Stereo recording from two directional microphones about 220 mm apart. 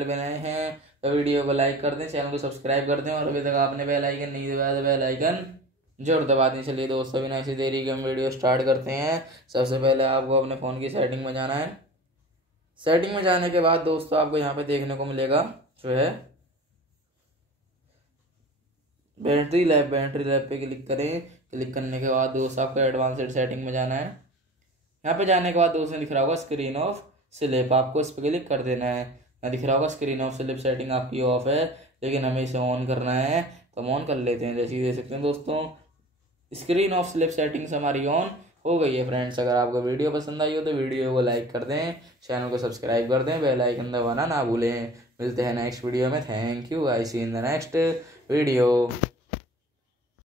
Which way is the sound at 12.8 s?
20° right (ahead or behind).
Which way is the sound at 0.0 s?
30° right (ahead or behind).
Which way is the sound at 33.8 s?
30° right (ahead or behind).